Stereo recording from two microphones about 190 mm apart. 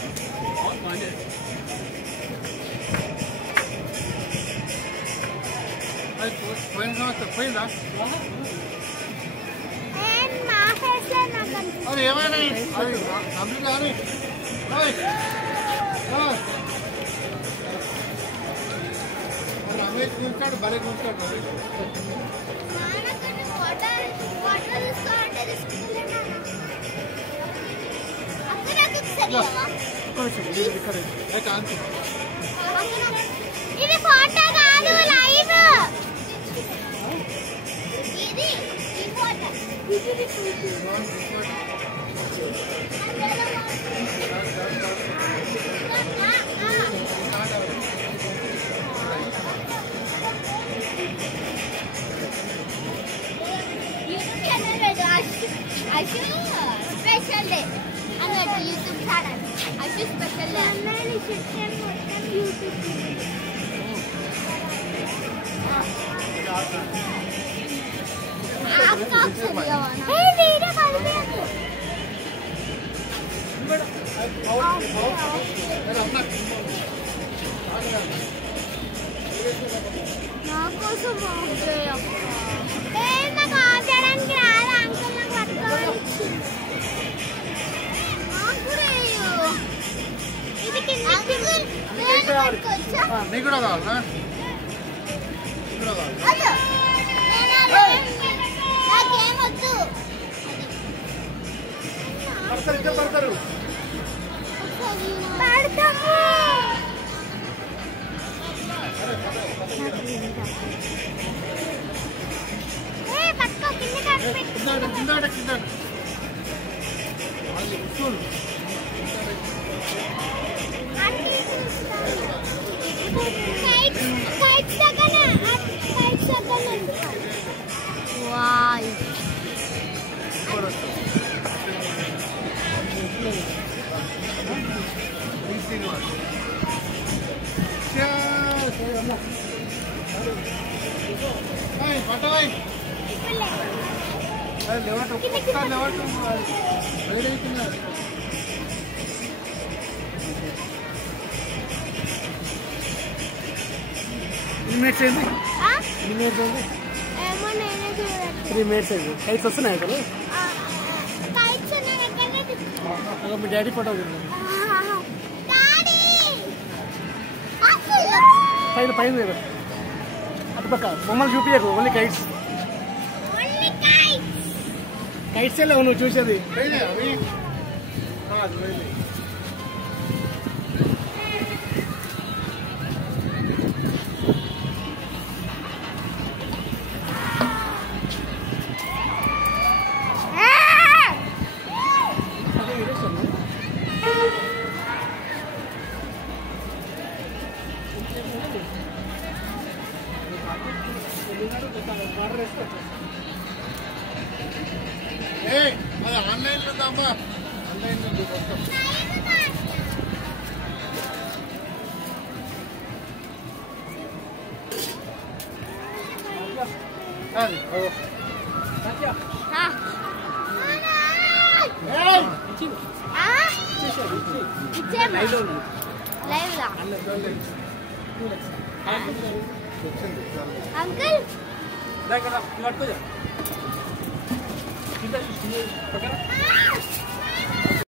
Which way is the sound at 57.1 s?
45° left (ahead or behind).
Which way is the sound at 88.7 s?
15° right (ahead or behind).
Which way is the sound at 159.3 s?
10° left (ahead or behind).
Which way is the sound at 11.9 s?
5° left (ahead or behind).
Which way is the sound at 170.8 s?
10° left (ahead or behind).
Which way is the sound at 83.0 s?
Centre (ahead or behind).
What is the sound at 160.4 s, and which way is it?
Music, 15° right (ahead or behind).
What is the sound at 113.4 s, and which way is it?
Music, centre (ahead or behind).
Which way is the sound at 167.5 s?
20° right (ahead or behind).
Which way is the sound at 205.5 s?
45° left (ahead or behind).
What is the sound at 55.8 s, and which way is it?
Music, 40° left (ahead or behind).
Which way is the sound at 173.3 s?
40° right (ahead or behind).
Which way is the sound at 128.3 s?
5° right (ahead or behind).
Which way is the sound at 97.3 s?
20° right (ahead or behind).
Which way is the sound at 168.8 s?
10° left (ahead or behind).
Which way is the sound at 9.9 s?
15° right (ahead or behind).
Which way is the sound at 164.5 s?
15° right (ahead or behind).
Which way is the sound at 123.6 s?
25° right (ahead or behind).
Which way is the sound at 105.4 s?
10° right (ahead or behind).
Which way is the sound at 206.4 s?
60° left (ahead or behind).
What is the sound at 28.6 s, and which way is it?
Children playing, 40° left (ahead or behind).